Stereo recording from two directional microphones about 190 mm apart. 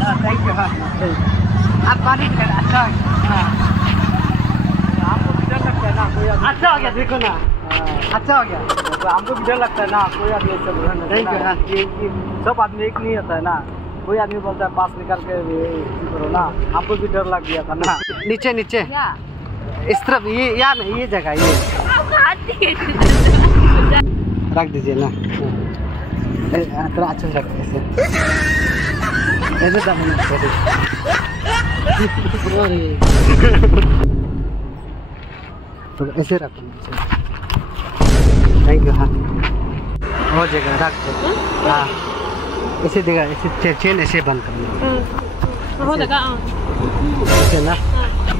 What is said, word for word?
Thank you. आप अच्छा हमको भी डर लगता है ना कोई अच्छा हो गया देखो ना अच्छा हो गया हमको भी डर लगता है ना कोई आदमी ऐसा बोला ना थैंक यू ये सब आदमी एक नहीं होता है ना कोई आदमी बोलता है पास निकाल के करो ना हमको भी डर लग गया था ना नीचे नीचे इस तरफ ये यार ये जगह ये रख दीजिए ना थोड़ा अच्छा लगता है ऐसे तो ऐसे रखो थैंक यू हाँ हो जाएगा रख दो हाँ ऐसे देगा ऐसे चेन ऐसे बंद करना हो जाएगा ना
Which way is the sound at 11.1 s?
20° left (ahead or behind).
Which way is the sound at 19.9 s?
Centre (ahead or behind).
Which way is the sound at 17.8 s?
Centre (ahead or behind).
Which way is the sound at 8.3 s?
20° left (ahead or behind).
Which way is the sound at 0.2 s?
15° left (ahead or behind).